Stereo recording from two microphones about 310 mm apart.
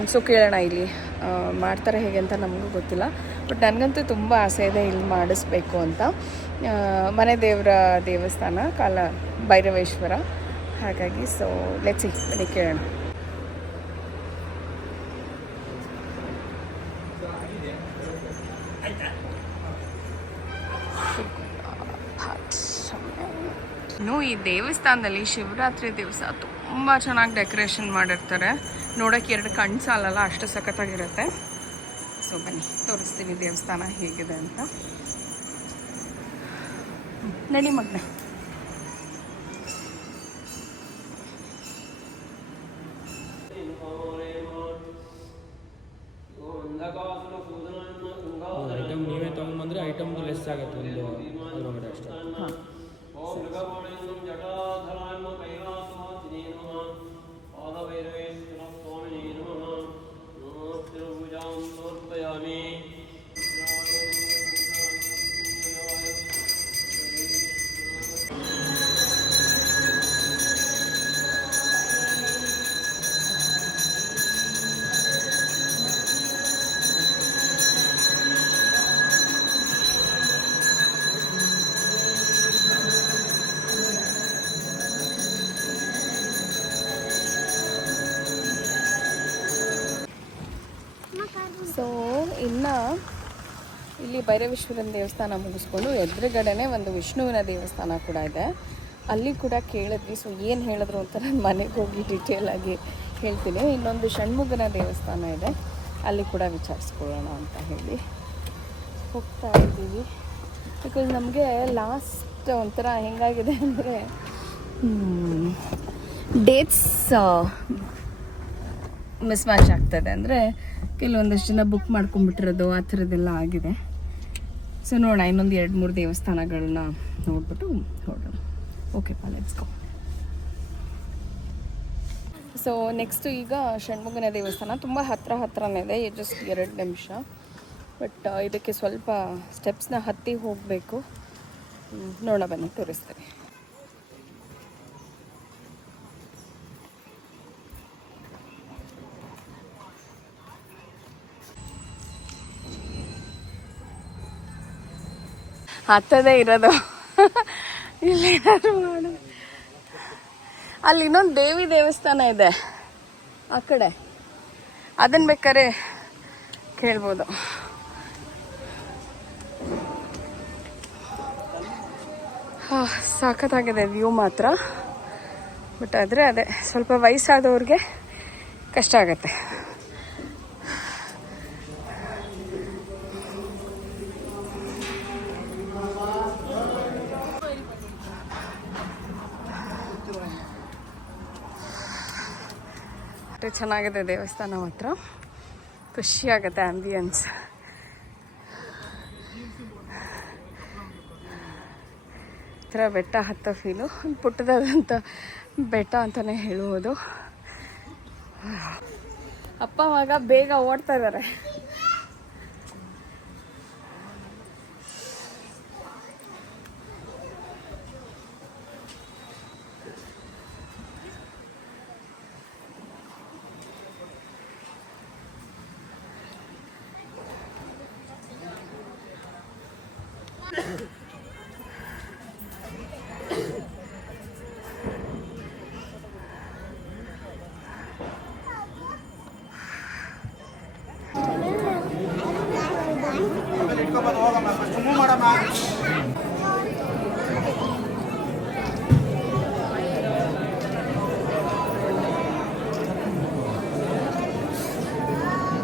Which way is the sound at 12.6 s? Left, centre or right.
Centre.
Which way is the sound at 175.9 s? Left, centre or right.
Centre.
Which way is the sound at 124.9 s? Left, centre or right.
Centre.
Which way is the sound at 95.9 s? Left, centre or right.
Centre.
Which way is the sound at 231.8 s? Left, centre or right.
Centre.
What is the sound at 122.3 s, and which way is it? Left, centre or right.
Speech, right.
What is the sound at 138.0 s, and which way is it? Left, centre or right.
A woman's voice, centre.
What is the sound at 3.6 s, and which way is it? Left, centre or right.
Speech, centre.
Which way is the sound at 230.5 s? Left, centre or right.
Centre.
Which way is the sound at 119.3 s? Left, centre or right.
Centre.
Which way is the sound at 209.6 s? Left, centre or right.
Centre.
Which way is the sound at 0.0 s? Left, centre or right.
Centre.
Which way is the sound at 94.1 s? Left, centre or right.
Centre.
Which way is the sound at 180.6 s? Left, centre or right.
Centre.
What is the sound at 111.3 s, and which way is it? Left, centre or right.
Speech, centre.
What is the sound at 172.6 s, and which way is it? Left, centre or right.
A woman's voice, centre.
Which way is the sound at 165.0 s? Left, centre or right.
Centre.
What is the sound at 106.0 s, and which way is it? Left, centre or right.
Speech, centre.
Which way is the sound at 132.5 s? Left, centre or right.
Centre.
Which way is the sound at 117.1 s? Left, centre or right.
Centre.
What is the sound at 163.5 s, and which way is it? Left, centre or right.
Speech, centre.